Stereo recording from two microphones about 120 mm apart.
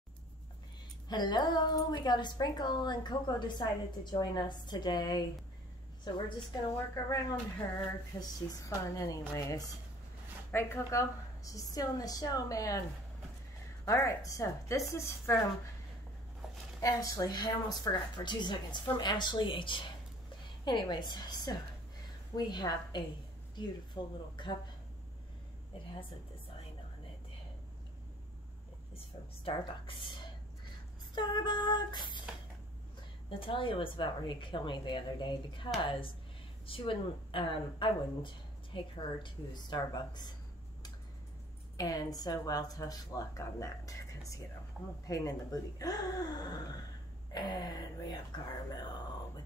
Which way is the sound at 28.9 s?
50° left (ahead or behind).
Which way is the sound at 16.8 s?
30° left (ahead or behind).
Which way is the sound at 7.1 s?
30° left (ahead or behind).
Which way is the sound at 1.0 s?
35° left (ahead or behind).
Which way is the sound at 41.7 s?
30° left (ahead or behind).